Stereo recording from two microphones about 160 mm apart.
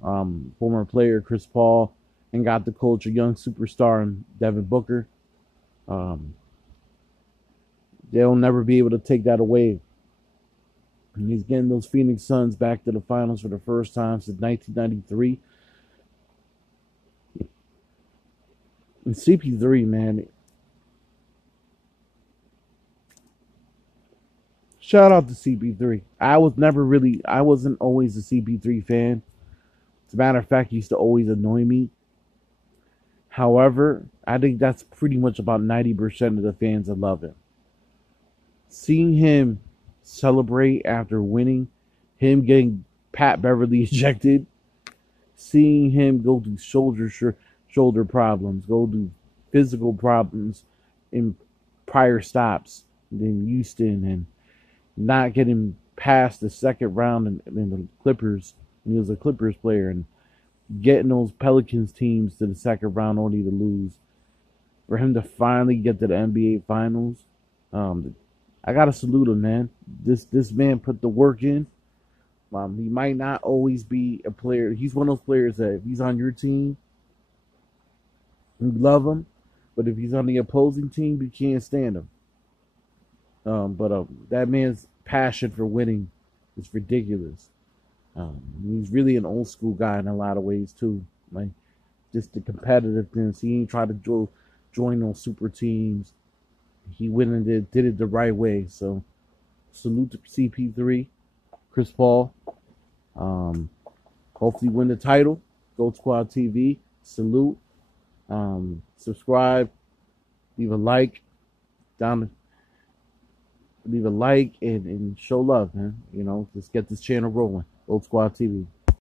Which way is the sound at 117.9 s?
20° left (ahead or behind).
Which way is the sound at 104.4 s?
5° left (ahead or behind).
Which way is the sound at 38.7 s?
Centre (ahead or behind).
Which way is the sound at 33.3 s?
Centre (ahead or behind).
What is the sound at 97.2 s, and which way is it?
Speech, 10° left (ahead or behind).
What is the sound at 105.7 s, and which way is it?
Speech, 10° right (ahead or behind).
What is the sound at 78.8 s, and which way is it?
Speech, 15° left (ahead or behind).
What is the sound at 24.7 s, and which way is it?
Speech, centre (ahead or behind).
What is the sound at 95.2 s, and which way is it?
Speech, 5° left (ahead or behind).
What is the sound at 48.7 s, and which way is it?
Speech, 20° right (ahead or behind).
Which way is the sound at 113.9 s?
10° left (ahead or behind).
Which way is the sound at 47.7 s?
Centre (ahead or behind).